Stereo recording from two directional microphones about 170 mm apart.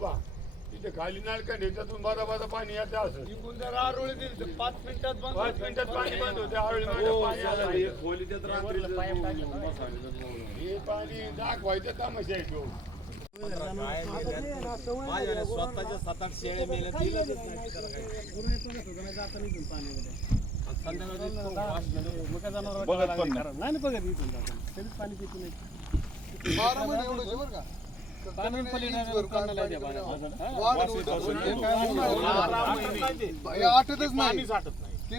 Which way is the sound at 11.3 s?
50° right (ahead or behind).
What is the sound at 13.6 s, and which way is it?
Speech, 15° left (ahead or behind).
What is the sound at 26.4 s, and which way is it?
Speech, centre (ahead or behind).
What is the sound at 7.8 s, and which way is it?
A man's voice, 75° left (ahead or behind).